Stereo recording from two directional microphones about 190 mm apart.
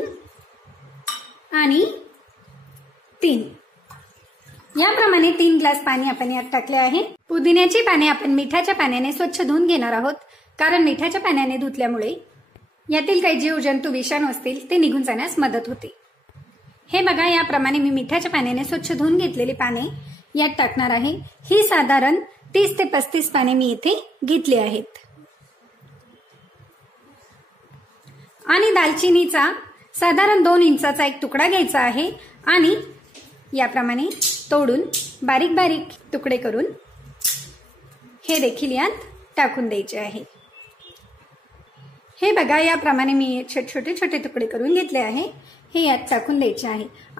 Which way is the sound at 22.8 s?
20° right (ahead or behind).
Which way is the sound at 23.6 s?
35° right (ahead or behind).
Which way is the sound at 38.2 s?
Centre (ahead or behind).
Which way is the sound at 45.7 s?
25° left (ahead or behind).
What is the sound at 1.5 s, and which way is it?
Speech, 40° left (ahead or behind).